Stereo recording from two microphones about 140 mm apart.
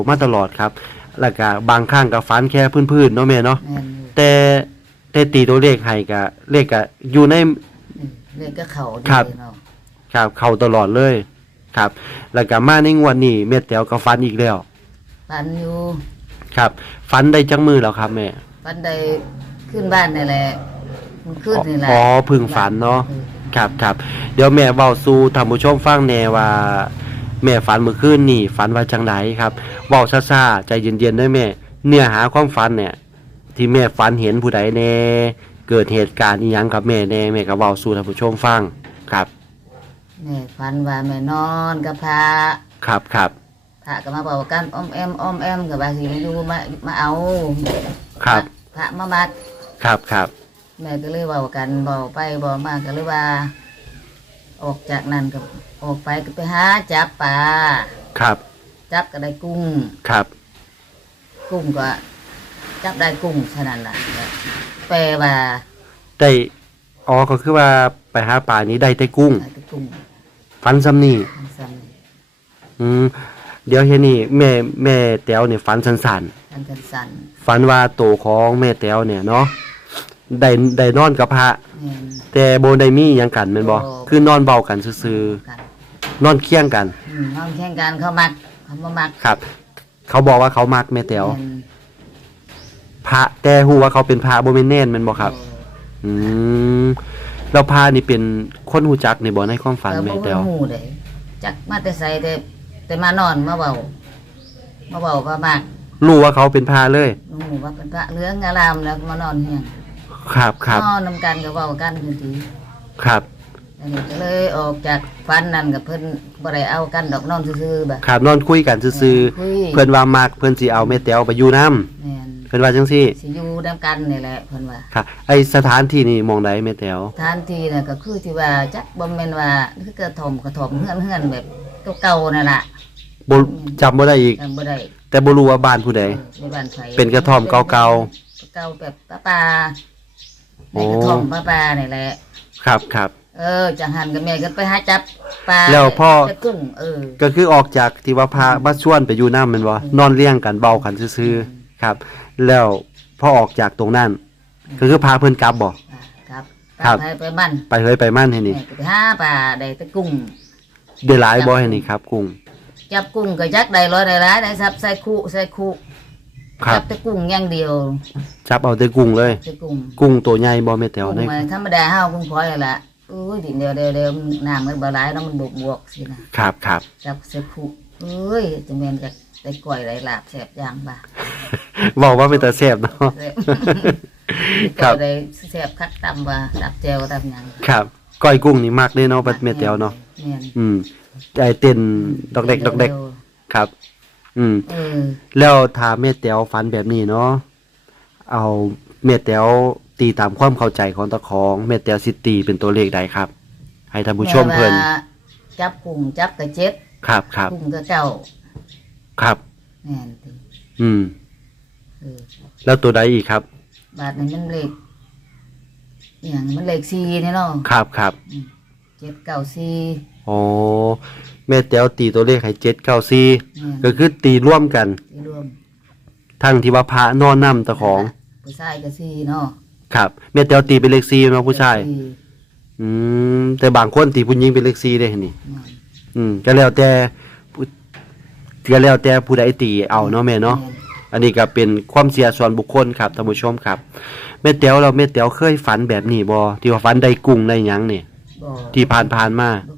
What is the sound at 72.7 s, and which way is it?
Speech, 25° left (ahead or behind).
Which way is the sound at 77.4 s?
5° left (ahead or behind).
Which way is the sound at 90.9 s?
25° left (ahead or behind).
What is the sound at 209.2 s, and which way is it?
A man's voice, 15° left (ahead or behind).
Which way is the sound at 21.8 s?
Centre (ahead or behind).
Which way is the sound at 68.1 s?
15° left (ahead or behind).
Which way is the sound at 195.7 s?
25° left (ahead or behind).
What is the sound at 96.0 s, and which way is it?
Speech, 20° left (ahead or behind).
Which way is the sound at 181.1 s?
15° left (ahead or behind).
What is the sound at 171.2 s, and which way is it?
Speech, 5° left (ahead or behind).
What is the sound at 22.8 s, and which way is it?
Speech, 10° left (ahead or behind).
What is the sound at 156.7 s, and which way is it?
A man's voice, 15° left (ahead or behind).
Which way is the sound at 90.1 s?
20° left (ahead or behind).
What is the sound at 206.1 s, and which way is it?
A man's voice, centre (ahead or behind).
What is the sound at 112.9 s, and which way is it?
Speech, 10° left (ahead or behind).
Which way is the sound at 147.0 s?
20° left (ahead or behind).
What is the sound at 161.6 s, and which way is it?
Speech, 15° left (ahead or behind).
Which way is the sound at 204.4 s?
5° left (ahead or behind).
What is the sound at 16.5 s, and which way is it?
Speech, 10° left (ahead or behind).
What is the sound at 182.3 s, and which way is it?
A man's voice, 15° left (ahead or behind).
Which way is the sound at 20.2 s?
25° left (ahead or behind).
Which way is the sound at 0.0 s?
15° left (ahead or behind).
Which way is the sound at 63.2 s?
Centre (ahead or behind).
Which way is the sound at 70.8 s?
20° left (ahead or behind).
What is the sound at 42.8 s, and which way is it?
Speech, 10° left (ahead or behind).